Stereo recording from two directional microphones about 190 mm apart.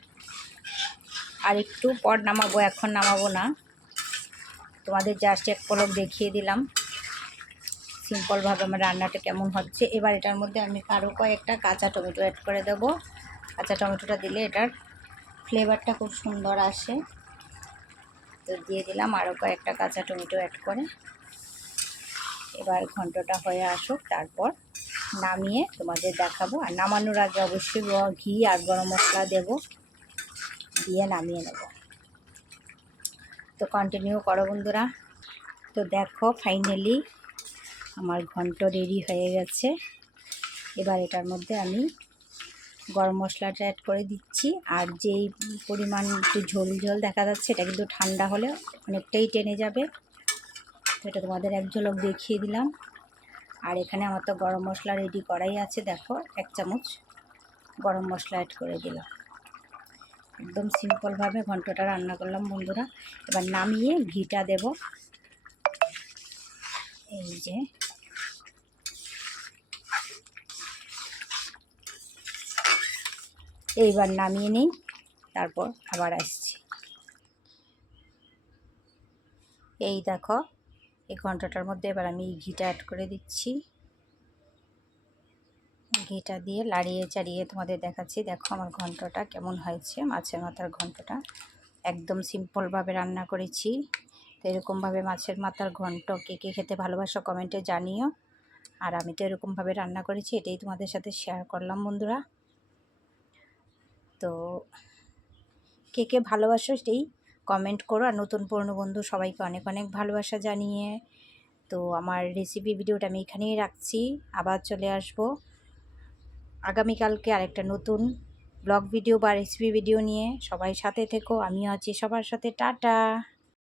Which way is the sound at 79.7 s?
5° right (ahead or behind).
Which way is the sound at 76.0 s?
10° right (ahead or behind).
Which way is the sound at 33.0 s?
10° right (ahead or behind).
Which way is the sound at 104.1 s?
Centre (ahead or behind).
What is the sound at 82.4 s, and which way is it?
Speech, centre (ahead or behind).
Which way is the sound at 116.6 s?
5° right (ahead or behind).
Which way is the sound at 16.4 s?
40° right (ahead or behind).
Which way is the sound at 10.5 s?
40° right (ahead or behind).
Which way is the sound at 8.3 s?
5° right (ahead or behind).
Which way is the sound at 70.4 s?
5° left (ahead or behind).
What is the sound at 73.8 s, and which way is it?
Speech, 15° right (ahead or behind).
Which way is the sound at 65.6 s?
50° right (ahead or behind).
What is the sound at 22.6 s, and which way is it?
Speech, 10° right (ahead or behind).